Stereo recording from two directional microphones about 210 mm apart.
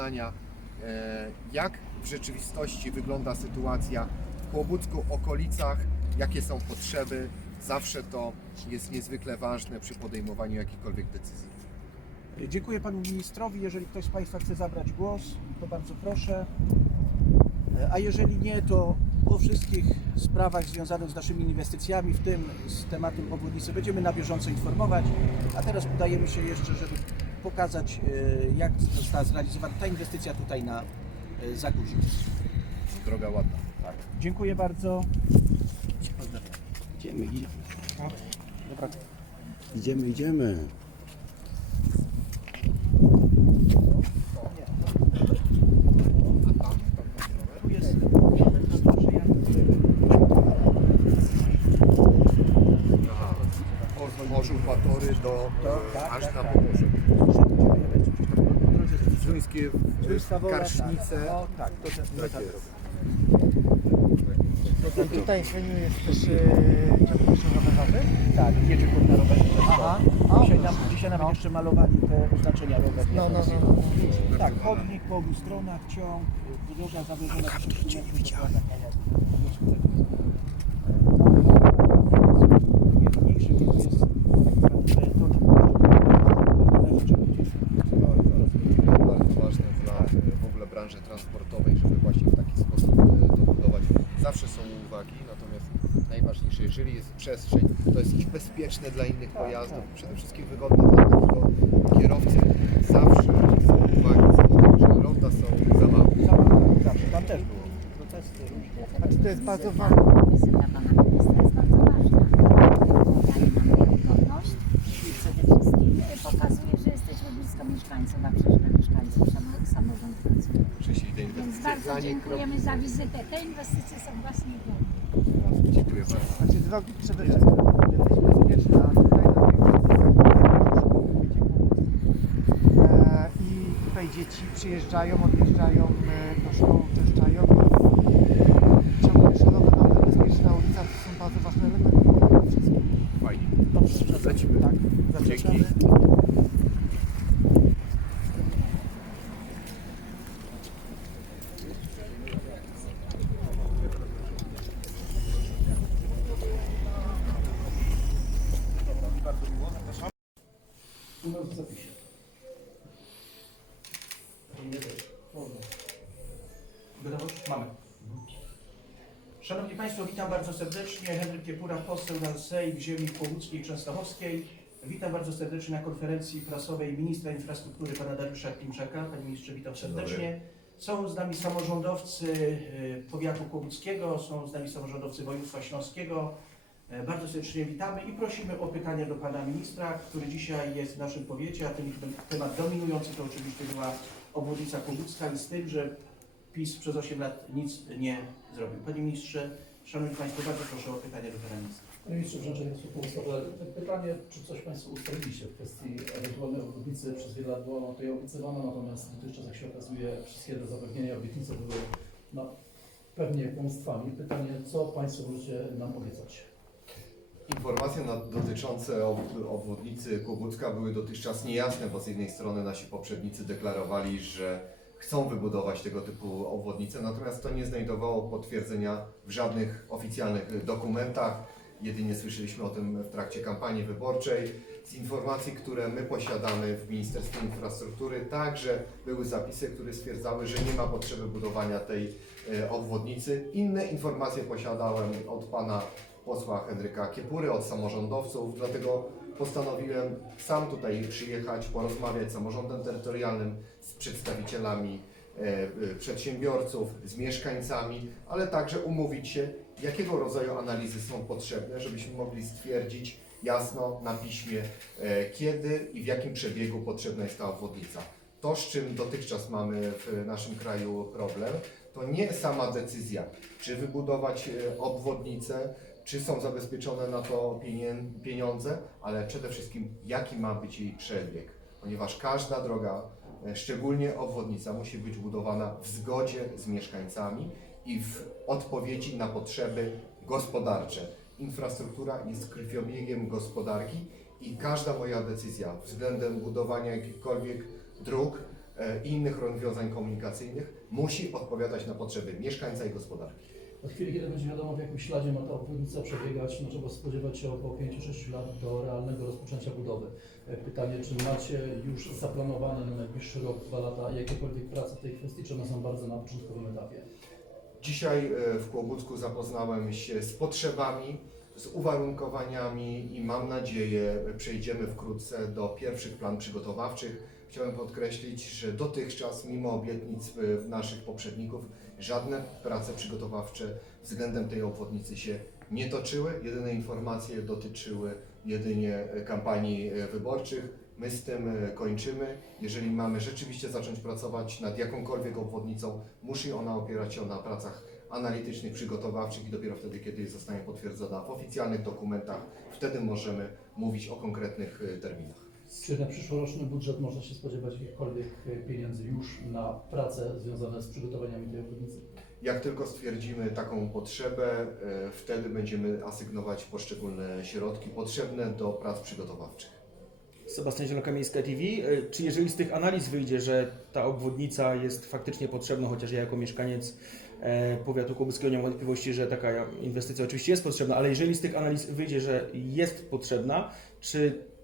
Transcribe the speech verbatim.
Jak w rzeczywistości wygląda sytuacja w Kłobucku, okolicach, jakie są potrzeby. Zawsze to jest niezwykle ważne przy podejmowaniu jakichkolwiek decyzji. Dziękuję Panu Ministrowi. Jeżeli ktoś z Państwa chce zabrać głos, to bardzo proszę. A jeżeli nie, to o wszystkich sprawach związanych z naszymi inwestycjami, w tym z tematem obwodnicy, będziemy na bieżąco informować. A teraz udajemy się jeszcze, żeby pokazać, jak została zrealizowana ta inwestycja tutaj na Zagórzu. Droga ładna. Tak. Dziękuję bardzo. Idziemy, idziemy. Dobra. Idziemy, idziemy. Od Morzu Batory do, tak, aż tak, na Pomorze. Zduńskie Karsznice. No, tak, to jest. To tutaj w Heniu jest też ciągnik rowerowy? Tak, jedzie na rowerze. Aha. Dzisiaj, nam, dzisiaj nawet no. jeszcze malowali te oznaczenia roweru. No, no, no, no. Tak, chodnik po obu stronach, ciąg, droga zawieszona w przestrzeni. Mniejszy jest bardzo ważne dla w ogóle branży transportowej, żeby właśnie w taki sposób to budować. Zawsze są uwagi, natomiast najważniejsze, jeżeli jest przestrzeń, to jest i bezpieczne dla innych pojazdów, przede wszystkim wygodne dla takiego kierowcy. Zawsze są uwagi, że ronda są za małe. Zawsze, tam też było protesty różne. Znaczy to jest bardzo ważne. Wizyta Pana Ministra jest bardzo ważna. Daje nam wiarygodność i przede wszystkim pokazuje, że jesteśmy blisko mieszkańców, a przecież na mieszkańców samorząd pracuje. Więc bardzo dziękujemy za wizytę. Te inwestycje są właśnie dla. Dziękuję bardzo. Znaczy drogi przede wszystkim bezpieczne, a tutaj i tutaj dzieci przyjeżdżają, odjeżdżają do szkoły, uczęszczają. Ciągle szanowana nowa, bezpieczna ulica to są bardzo ważne elementy. Fajnie. Dobrze, lecimy. Tak, zaczynamy. U nas w zapisie. Mamy. Szanowni Państwo, witam bardzo serdecznie. Henryk Kiepura, poseł na Sejm ziemi kłobuckiej i częstochowskiej. Witam bardzo serdecznie na konferencji prasowej ministra infrastruktury pana Dariusza Klimczaka. Panie ministrze, witam serdecznie. Są z nami samorządowcy powiatu kłobuckiego, są z nami samorządowcy województwa śląskiego. Bardzo serdecznie witamy i prosimy o pytania do pana ministra, który dzisiaj jest w naszym powiecie, a ten temat dominujący to oczywiście była obwodnica kłobucka i z tym, że PiS przez osiem lat nic nie zrobił. Panie ministrze, szanowni Państwo, bardzo proszę o pytanie do pana ministra. Panie ministrze, w rzeczy jest pytanie, czy coś Państwo ustaliliście w kwestii ewentualnej obwodnicy przez wiele lat była tutaj obiecywana, natomiast dotychczas, jak się okazuje, wszystkie te zapewnienia i obietnice były no, pewnie kłamstwami. Pytanie, co Państwo możecie nam obiecać? Informacje dotyczące obwodnicy Kłobucka były dotychczas niejasne, bo z jednej strony nasi poprzednicy deklarowali, że chcą wybudować tego typu obwodnice, natomiast to nie znajdowało potwierdzenia w żadnych oficjalnych dokumentach. Jedynie słyszeliśmy o tym w trakcie kampanii wyborczej. Z informacji, które my posiadamy w Ministerstwie Infrastruktury, także były zapisy, które stwierdzały, że nie ma potrzeby budowania tej obwodnicy. Inne informacje posiadałem od pana posła Henryka Kiepury, od samorządowców, dlatego postanowiłem sam tutaj przyjechać, porozmawiać z samorządem terytorialnym, z przedstawicielami e, przedsiębiorców, z mieszkańcami, ale także umówić się, jakiego rodzaju analizy są potrzebne, żebyśmy mogli stwierdzić jasno na piśmie, e, kiedy i w jakim przebiegu potrzebna jest ta obwodnica. To, z czym dotychczas mamy w naszym kraju problem, to nie sama decyzja, czy wybudować obwodnicę, czy są zabezpieczone na to pieniądze, ale przede wszystkim jaki ma być jej przebieg, ponieważ każda droga, szczególnie obwodnica, musi być budowana w zgodzie z mieszkańcami i w odpowiedzi na potrzeby gospodarcze. Infrastruktura jest krwiobiegiem gospodarki i każda moja decyzja względem budowania jakichkolwiek dróg i innych rozwiązań komunikacyjnych musi odpowiadać na potrzeby mieszkańca i gospodarki. Od chwili, kiedy będzie wiadomo, w jakim śladzie ma ta obwodnica przebiegać, no trzeba spodziewać się około pięciu do sześciu lat do realnego rozpoczęcia budowy. Pytanie, czy macie już zaplanowane na najbliższy rok, dwa lata jakiekolwiek prace w tej kwestii, czy one są bardzo na początkowym etapie? Dzisiaj w Kłobucku zapoznałem się z potrzebami, z uwarunkowaniami i mam nadzieję, przejdziemy wkrótce do pierwszych planów przygotowawczych. Chciałem podkreślić, że dotychczas, mimo obietnic naszych poprzedników, żadne prace przygotowawcze względem tej obwodnicy się nie toczyły. Jedyne informacje dotyczyły jedynie kampanii wyborczych. My z tym kończymy. Jeżeli mamy rzeczywiście zacząć pracować nad jakąkolwiek obwodnicą, musi ona opierać się na pracach analitycznych, przygotowawczych i dopiero wtedy, kiedy zostanie potwierdzona w oficjalnych dokumentach, wtedy możemy mówić o konkretnych terminach. Czy na przyszłoroczny budżet można się spodziewać jakichkolwiek pieniędzy już na prace związane z przygotowaniami tej obwodnicy? Jak tylko stwierdzimy taką potrzebę, wtedy będziemy asygnować poszczególne środki potrzebne do prac przygotowawczych. Sebastian Zielonka, Miejska T V. Czy jeżeli z tych analiz wyjdzie, że ta obwodnica jest faktycznie potrzebna, chociaż ja jako mieszkaniec powiatu kłobuckiego nie mam wątpliwości, że taka inwestycja oczywiście jest potrzebna, ale jeżeli z tych analiz wyjdzie, że jest potrzebna, czy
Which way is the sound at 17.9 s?
15° left (ahead or behind).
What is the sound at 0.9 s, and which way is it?
Speech, 10° left (ahead or behind).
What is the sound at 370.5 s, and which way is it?
Speech, 45° right (ahead or behind).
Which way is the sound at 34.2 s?
10° left (ahead or behind).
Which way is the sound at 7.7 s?
10° left (ahead or behind).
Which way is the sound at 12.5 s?
20° left (ahead or behind).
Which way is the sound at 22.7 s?
20° left (ahead or behind).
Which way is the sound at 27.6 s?
20° left (ahead or behind).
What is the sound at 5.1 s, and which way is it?
Speech, 10° left (ahead or behind).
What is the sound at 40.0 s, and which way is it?
Speech, 15° left (ahead or behind).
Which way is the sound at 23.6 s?
15° left (ahead or behind).